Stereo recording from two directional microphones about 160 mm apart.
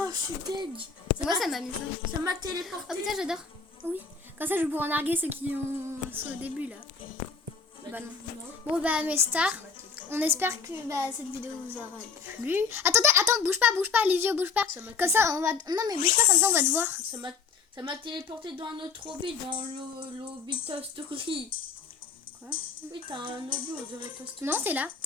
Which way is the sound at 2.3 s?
25° right (ahead or behind).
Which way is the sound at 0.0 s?
25° right (ahead or behind).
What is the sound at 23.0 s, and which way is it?
Speech, 30° right (ahead or behind).